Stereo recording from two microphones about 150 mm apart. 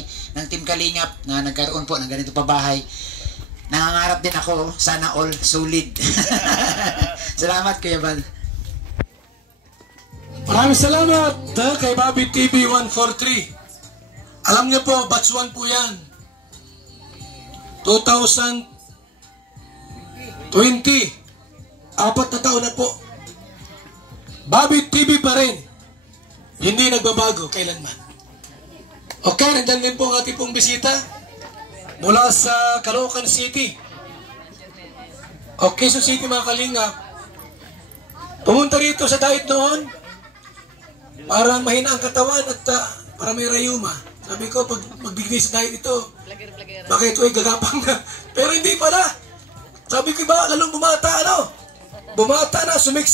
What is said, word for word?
ng Team Kalingap na nagkaroon po ng ganito pa bahay. Nangangarap din ako, sana all solid. Salamat, Kuya Bal. Maraming salamat uh, kay Bobby T V one forty-three. Alam niyo po, batch one po yan. two thousand twenty. Apat na taon na po. Bobby T V pa rin. Hindi nagbabago kailanman. Okay, nandiyan din po ang ating pong bisita mula sa Caloocan City. Okay, so City mga Kalingap. Pumunta rito sa diet noon. Parang mahina ang katawan at uh, parang may rayuma. Sabi ko, pag magbigay sa diet ito, bakit ito ay gagapang na? Pero hindi pala. Sabi ko ba, lalong bumata, ano? Bumata na, sumiksi.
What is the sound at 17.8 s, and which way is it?
Speech, 40° right (ahead or behind).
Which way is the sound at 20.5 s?
35° right (ahead or behind).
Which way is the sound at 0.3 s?
50° right (ahead or behind).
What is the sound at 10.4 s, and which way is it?
A man's voice, 55° right (ahead or behind).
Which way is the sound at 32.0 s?
50° right (ahead or behind).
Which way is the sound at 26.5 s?
40° right (ahead or behind).